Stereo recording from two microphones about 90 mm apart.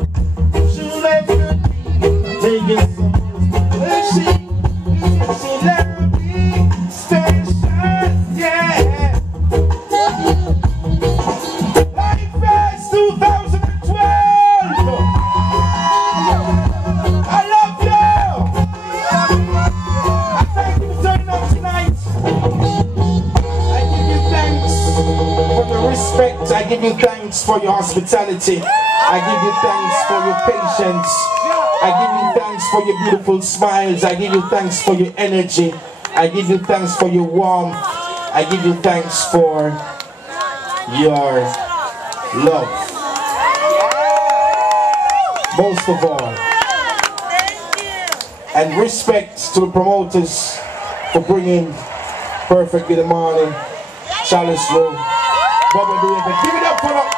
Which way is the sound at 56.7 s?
25° right (ahead or behind).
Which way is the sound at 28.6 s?
30° right (ahead or behind).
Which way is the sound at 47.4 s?
20° right (ahead or behind).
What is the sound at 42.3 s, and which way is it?
Speech, 25° right (ahead or behind).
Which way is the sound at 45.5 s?
25° right (ahead or behind).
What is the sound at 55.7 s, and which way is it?
Speech, 25° right (ahead or behind).